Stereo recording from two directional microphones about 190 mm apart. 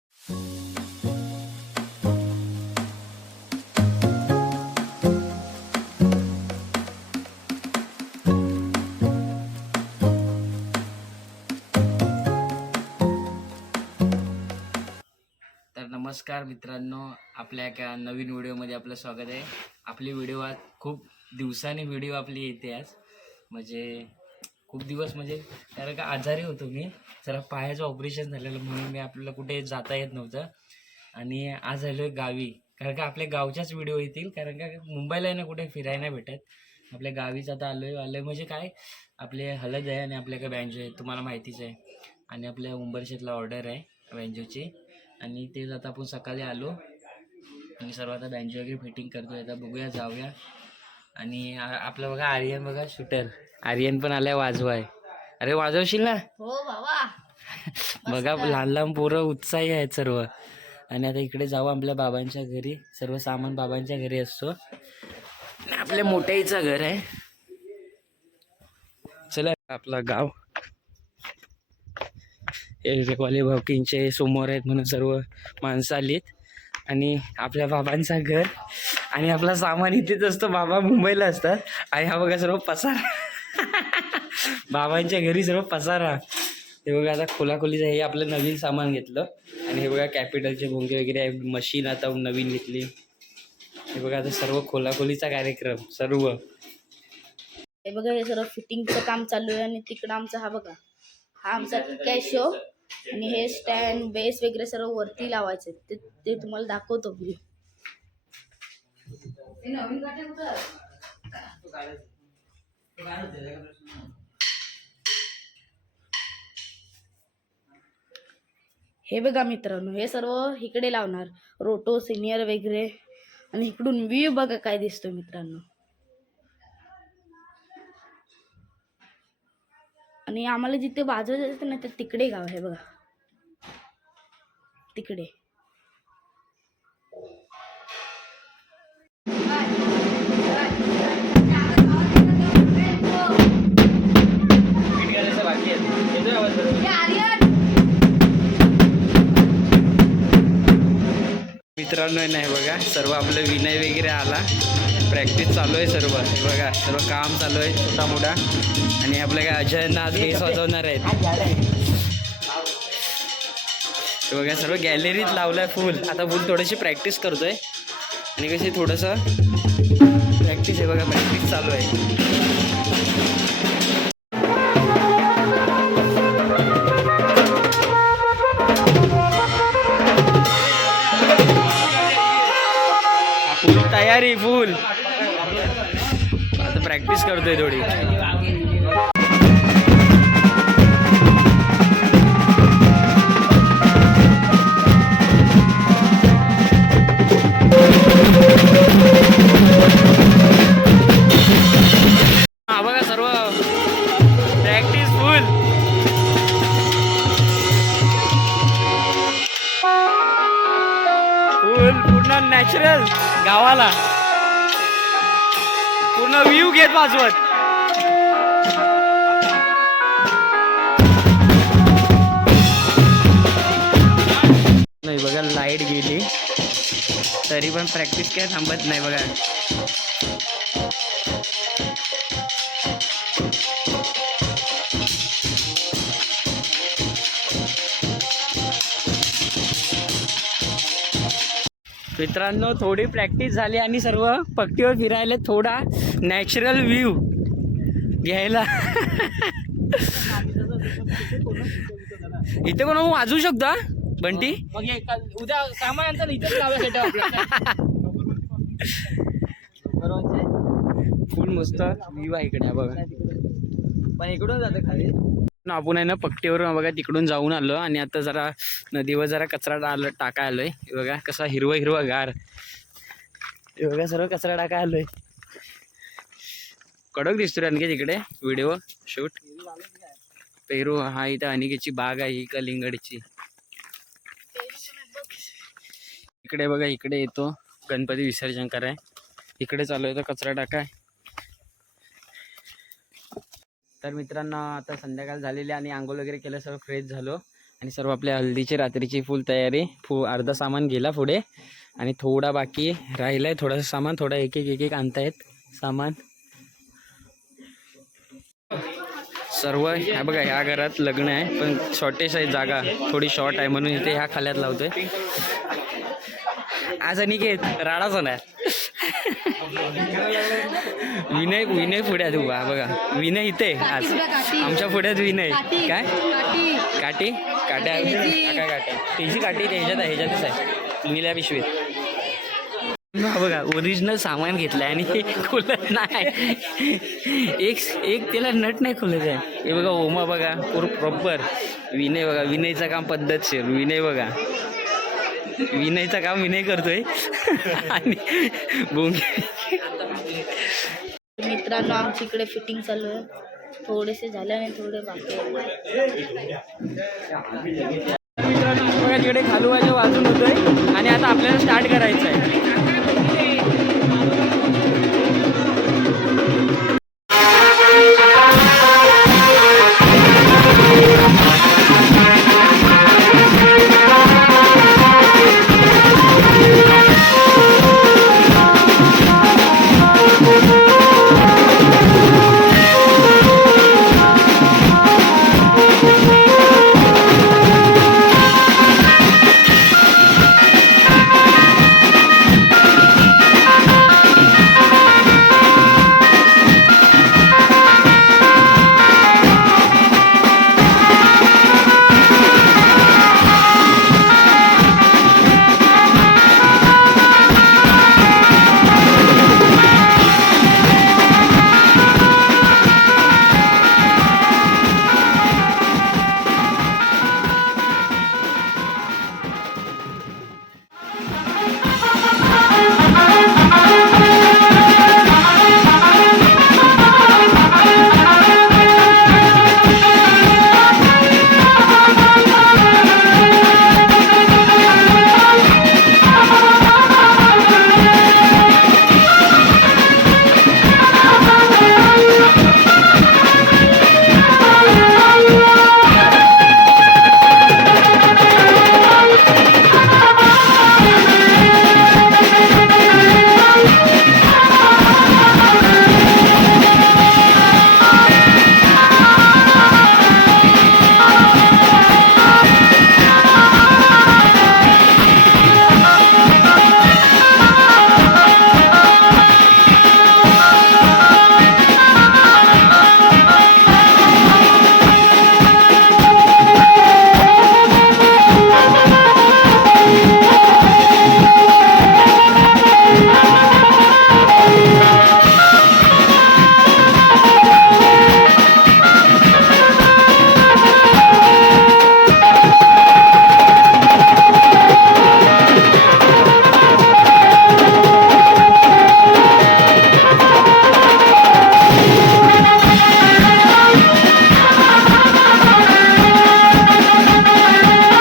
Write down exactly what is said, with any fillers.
नमस्कार मित्रांनो, आपल्या एका नवीन व्हिडिओमध्ये आपलं स्वागत आहे। आपली व्हिडिओ आज खूप दिवसांनी व्हिडिओ आपली येते आज, म्हणजे खूप दिवस म्हणजे कारण का आजारी होतो मी, जरा पायाचं ऑपरेशन झालेलं म्हणून मी आपल्याला कुठे जाता येत नव्हतं आणि आज आलो आहे गावी। कारण का आपल्या गावच्याच व्हिडिओ येतील, कारण का मुंबईला ना कुठे फिरायला नाही भेटत। आपल्या गावीच आता आलो आहे आलो म्हणजे काय आपले हळद आहे आणि आपल्या काय बँजो आहे तुम्हाला माहितीच आहे, आणि आपल्या उंबरशेतला ऑर्डर आहे बँजोची, आणि तेच आता आपण सकाळी आलो आणि सर्व आता बँजो वगैरे फिटिंग करतो। आता बघूया जाऊया। आणि आपलं बघा आर्यन बघा शूटर आर्यन पण आलाय वाजवाय। अरे वाजवशील ना? हो बाबा बघा लहान लहान पोरं उत्साही आहेत सर्व। आणि आता इकडे जाऊ आपल्या बाबांच्या घरी, सर्व सामान बाबांच्या घरी असतो, आपल्या मोठ्याईचं घर आहे। चला आपलं गाव इलेक्ट्रिकवाले भावकींचे समोर आहेत म्हणून सर्व माणसं आलीत, आणि आपल्या बाबांचं घर आणि आपला सामान इथेच असतो। बाबा मुंबईला असतात आणि हा बघा सर्व पसारा बाबांच्या घरी सर्व पसारा। हे बघा आता खोलाखोलीचं हे आपलं नवीन सामान घेतलं, आणि हे बघा कॅपिटलचे भोंगे वगैरे आहे, मशीन आता नवीन घेतली। हे बघा आता सर्व खोलाखोलीचा कार्यक्रम सर्व हे बघा, हे सर्व फिटिंगचं काम चालू आहे। आणि तिकडं आमचा हा बघा हा आमचा कॅशो, आणि हे स्टँड बेस वगैरे सर्व वरती लावायचे, ते ते तुम्हाला दाखवतो मी। हे बघा मित्रांनो, हे सर्व इकडे लावणार रोटो सिनियर वगैरे, आणि इकडून व्ह्यू बघा काय दिसतो मित्रांनो। आणि आम्हाला जिथे वाजवायचं असतं ना ते तिकडे गाव आहे बघा, तिकडे। मित्रांनो नाही बघा सर्व आपलं विनय वगैरे आला, प्रॅक्टिस चालू आहे सर्व। हे बघा सर्व काम चालू आहे छोटा मोठा, आणि आपल्या काय अजयना आज बेस वाजवणार आहेत। हे बघा सर्व गॅलरीत लावलाय फुल, आता फुल थोडीशी प्रॅक्टिस करतोय, आणि कशी थोडंसं प्रॅक्टिस आहे बघा, प्रॅक्टिस चालू आहे। फुल तयारी फुल, आता प्रॅक्टिस करतोय थोडी। हा बघा सर्व प्रॅक्टिस फुल। फुल पूर्ण नॅचरल गावाला पूर्ण व्ह्यू घेत वाजवत। नाही बघा लाईट गेली तरी पण प्रॅक्टिस काय थांबत नाही बघा। मित्रांनो थोडी प्रॅक्टिस झाली आणि सर्व पट्टीवर फिरायला थोडा नॅचरल व्ह्यू घ्यायला इथे कोण वाजवू शकता बंटी? उद्या सामान इथेच फुल मस्त व्ह्यू आहे इकडे बघा, पण इकडून जातं खाली। आपण आहे ना पट्टीवर बघा तिकडून जाऊन आलो, आणि आता जरा नदीवर जरा कचरा टाका आलोय। बघा कसा हिरवा हिरवा गार, बघा सर्व कचरा टाका आलोय. कडक दिसतो रे अनिकेत इकडे व्हिडिओ शूट. पेरू हा इथं अनिकेतची बाग आहे ही कलिंगडची. इकडे बघा इकडे येतो गणपती विसर्जन कराय. इकडे चालू आहे कचरा टाकाय. तर मित्रांनो आता संध्याकाळ झालेली आणि आंघोळ वगैरे केलं सर्व फ्रेश झालो आणि सर्व आपल्या हल्दीची रात्रीची फुल तयारी. फु अर्धा सामान गेला पुढे आणि थोडा बाकी राहिलाय. थोडंसं सामान थोडा एक एक एक एक आणतायत सामान सर्व. ह्या बघा ह्या घरात लग्न आहे पण शॉर्टेज आहे जागा थोडी शॉर्ट आहे म्हणून इथे ह्या खाल्यात लावतोय. आज अनिकेत राडाच होणार. विनय विनय पुढ्यात उभा बघा. विनय इथे आज आमच्या पुढ्यात विनय. काय काठी काट्या काय काट्या त्याची काठी ह्याच्यात आहे ह्याच्यातच आहे निळ्या पिशवीत. बघा ओरिजिनल सामान घेतलं आहे आणि ते खुलत नाही. एक एक त्याला नट नाही खुलत आहे. हे बघा ओमा बघा प्रॉपर. विनय बघा विनयचं काम पद्धतशीर. विनय बघा विनयचं काम विनय करतोय आणि मित्रांनो आमच्या इकडे फिटिंग चालू आहे. थोडेसे झाले आणि थोडे बाकी. मित्रांनो बघा तिकडे खालू वाजून वाजून होतोय आणि आता आपल्याला स्टार्ट करायचं आहे.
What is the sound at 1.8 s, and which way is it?
Music, centre (ahead or behind).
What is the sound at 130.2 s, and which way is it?
A woman's voice, centre (ahead or behind).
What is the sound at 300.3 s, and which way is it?
Speech, 15° left (ahead or behind).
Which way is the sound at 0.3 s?
Centre (ahead or behind).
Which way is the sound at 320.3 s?
5° right (ahead or behind).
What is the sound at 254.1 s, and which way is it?
Speech, centre (ahead or behind).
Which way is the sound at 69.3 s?
Centre (ahead or behind).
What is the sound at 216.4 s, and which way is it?
A man's voice, centre (ahead or behind).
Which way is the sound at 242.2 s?
10° right (ahead or behind).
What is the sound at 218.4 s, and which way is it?
Music, 15° left (ahead or behind).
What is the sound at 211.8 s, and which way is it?
Music, 10° right (ahead or behind).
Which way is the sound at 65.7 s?
15° right (ahead or behind).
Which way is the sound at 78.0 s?
15° right (ahead or behind).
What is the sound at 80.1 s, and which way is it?
Speech, 5° right (ahead or behind).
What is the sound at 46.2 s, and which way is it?
Speech, 5° right (ahead or behind).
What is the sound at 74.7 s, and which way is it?
Speech, 15° left (ahead or behind).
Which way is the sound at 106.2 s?
25° right (ahead or behind).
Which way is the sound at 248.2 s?
Centre (ahead or behind).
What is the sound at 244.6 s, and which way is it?
Speech, 10° left (ahead or behind).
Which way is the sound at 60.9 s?
20° left (ahead or behind).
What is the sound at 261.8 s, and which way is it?
Speech, 5° right (ahead or behind).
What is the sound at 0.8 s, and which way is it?
Frying, centre (ahead or behind).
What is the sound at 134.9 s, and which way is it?
Speech, centre (ahead or behind).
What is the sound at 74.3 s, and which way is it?
Speech, 5° left (ahead or behind).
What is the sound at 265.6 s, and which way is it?
Speech, 15° right (ahead or behind).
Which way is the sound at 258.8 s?
5° right (ahead or behind).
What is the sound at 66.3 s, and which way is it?
Speech, 5° right (ahead or behind).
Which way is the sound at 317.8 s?
Centre (ahead or behind).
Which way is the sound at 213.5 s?
10° right (ahead or behind).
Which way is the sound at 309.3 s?
5° right (ahead or behind).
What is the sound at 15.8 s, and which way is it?
Speech, centre (ahead or behind).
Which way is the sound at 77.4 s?
Centre (ahead or behind).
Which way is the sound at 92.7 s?
Centre (ahead or behind).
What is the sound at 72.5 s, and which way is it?
Speech, 25° right (ahead or behind).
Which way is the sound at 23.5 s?
5° right (ahead or behind).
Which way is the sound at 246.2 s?
5° left (ahead or behind).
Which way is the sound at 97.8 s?
5° right (ahead or behind).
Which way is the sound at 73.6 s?
5° right (ahead or behind).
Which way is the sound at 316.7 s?
20° right (ahead or behind).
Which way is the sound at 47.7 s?
Centre (ahead or behind).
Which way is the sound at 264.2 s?
40° left (ahead or behind).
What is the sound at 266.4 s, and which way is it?
Speech, 5° right (ahead or behind).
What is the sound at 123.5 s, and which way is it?
A woman's voice, 15° right (ahead or behind).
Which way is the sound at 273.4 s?
10° left (ahead or behind).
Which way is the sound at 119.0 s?
10° right (ahead or behind).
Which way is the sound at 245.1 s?
30° left (ahead or behind).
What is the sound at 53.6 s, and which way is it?
Speech, 5° right (ahead or behind).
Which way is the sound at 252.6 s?
Centre (ahead or behind).